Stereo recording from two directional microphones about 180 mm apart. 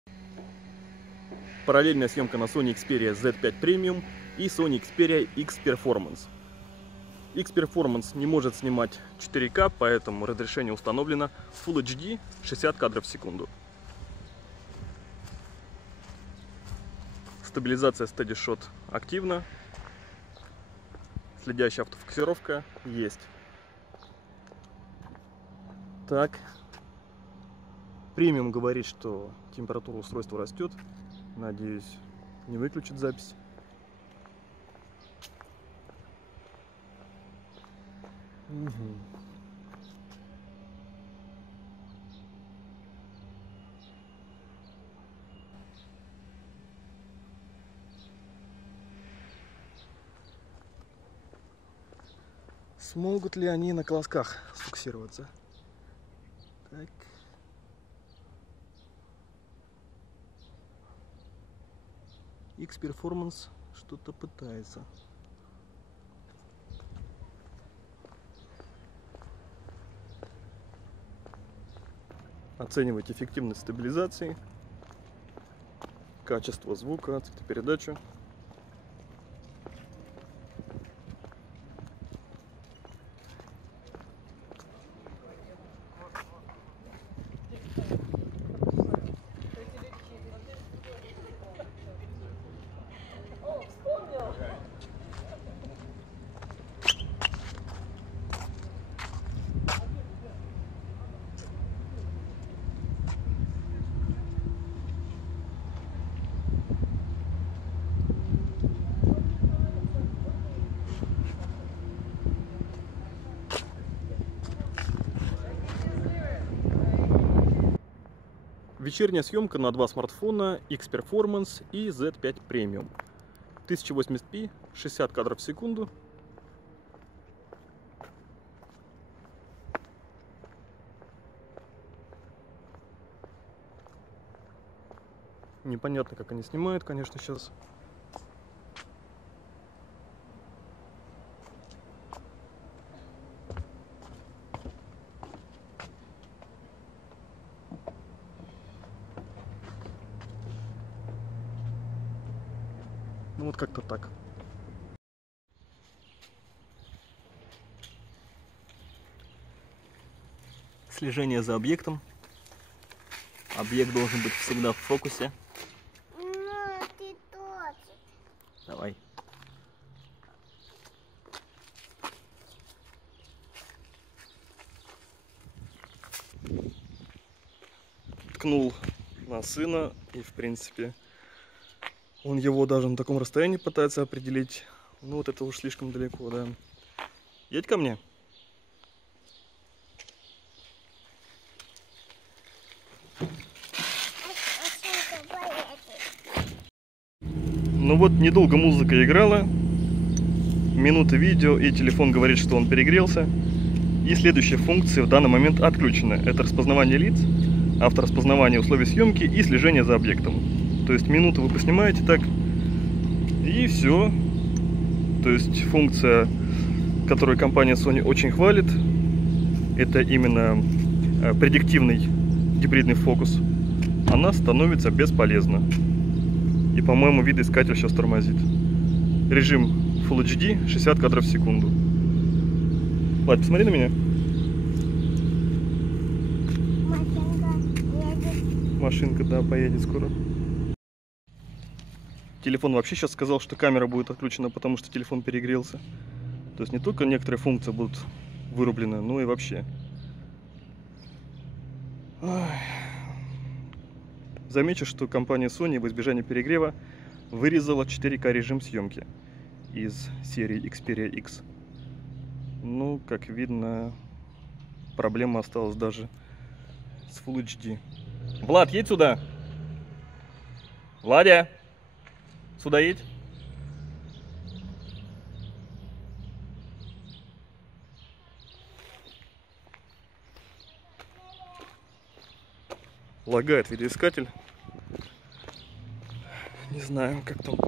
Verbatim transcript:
Параллельная съемка на Sony Xperia зет пять Premium и Sony Xperia X Performance. X Performance не может снимать четыре ка, поэтому разрешение установлено Full эйч ди шестьдесят кадров в секунду. Стабилизация Steady Shot активна. Следящая автофокусировка есть. Так. Премиум говорит, что температура устройства растет. Надеюсь, не выключит запись. Угу. Смогут ли они на колосках сфокусироваться? Так. X Performance что-то пытается. Оценивать эффективность стабилизации, качество звука, цветопередачу. Вечерняя съемка на два смартфона X Performance и зет пять Premium. тысяча восемьдесят пи, шестьдесят кадров в секунду. Непонятно, как они снимают, конечно, сейчас. Ну вот как-то так. Слежение за объектом. Объект должен быть всегда в фокусе. Ну, ты тоже. Давай. Ткнул на сына и, в принципе, он его даже на таком расстоянии пытается определить. Ну вот это уж слишком далеко, да. Едь ко мне. Ну вот, недолго музыка играла. Минуты видео, и телефон говорит, что он перегрелся. И следующие функции в данный момент отключены. Это распознавание лиц, автораспознавание условий съемки и слежение за объектом. То есть минуту вы поснимаете так, и все. То есть функция, которую компания Sony очень хвалит, это именно предиктивный гибридный фокус, она становится бесполезна. И, по-моему, видоискатель сейчас тормозит. Режим Full эйч ди, шестьдесят кадров в секунду. Владь, посмотри на меня. Машинка, Машинка, да, поедет скоро. Телефон вообще сейчас сказал, что камера будет отключена, потому что телефон перегрелся. То есть не только некоторые функции будут вырублены, но и вообще. Ой. Замечу, что компания Sony в избежание перегрева вырезала четыре ка режим съемки из серии Xperia X. Ну, как видно, проблема осталась даже с Full эйч ди. Влад, едь сюда! Владя! Сюда едь. Лагает видоискатель. Не знаю, как там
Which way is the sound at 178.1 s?
Centre (ahead or behind).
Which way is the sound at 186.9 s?
5° left (ahead or behind).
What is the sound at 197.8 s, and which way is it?
Speech, 5° left (ahead or behind).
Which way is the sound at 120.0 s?
25° right (ahead or behind).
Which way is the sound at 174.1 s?
5° left (ahead or behind).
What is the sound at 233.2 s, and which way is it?
Speech, centre (ahead or behind).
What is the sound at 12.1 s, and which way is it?
Speech, 15° left (ahead or behind).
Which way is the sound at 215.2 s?
5° left (ahead or behind).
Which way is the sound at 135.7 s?
20° right (ahead or behind).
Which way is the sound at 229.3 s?
5° left (ahead or behind).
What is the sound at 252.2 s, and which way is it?
Gasp, 5° left (ahead or behind).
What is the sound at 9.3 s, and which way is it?
Speech, 20° left (ahead or behind).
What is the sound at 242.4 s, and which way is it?
Speech, centre (ahead or behind).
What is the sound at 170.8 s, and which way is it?
Walk, centre (ahead or behind).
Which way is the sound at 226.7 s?
5° left (ahead or behind).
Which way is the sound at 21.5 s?
15° left (ahead or behind).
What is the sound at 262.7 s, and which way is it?
Speech, 5° left (ahead or behind).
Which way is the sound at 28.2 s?
20° right (ahead or behind).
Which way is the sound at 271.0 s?
5° right (ahead or behind).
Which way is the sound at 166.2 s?
10° left (ahead or behind).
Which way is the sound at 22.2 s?
25° right (ahead or behind).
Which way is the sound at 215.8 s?
5° left (ahead or behind).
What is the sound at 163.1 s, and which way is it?
Speech, 5° left (ahead or behind).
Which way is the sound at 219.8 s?
5° left (ahead or behind).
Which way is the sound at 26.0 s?
20° right (ahead or behind).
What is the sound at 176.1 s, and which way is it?
Walk, 5° left (ahead or behind).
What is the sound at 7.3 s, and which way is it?
Speech, 20° right (ahead or behind).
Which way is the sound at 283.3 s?
Centre (ahead or behind).